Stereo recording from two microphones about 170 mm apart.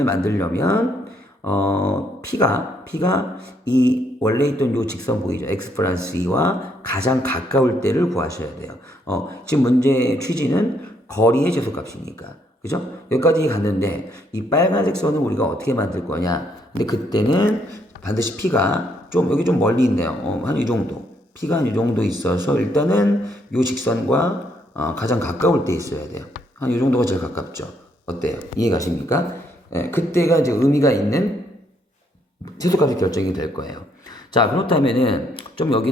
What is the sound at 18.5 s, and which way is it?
Speech, 10° left (ahead or behind).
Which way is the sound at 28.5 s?
20° left (ahead or behind).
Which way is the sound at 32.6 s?
20° left (ahead or behind).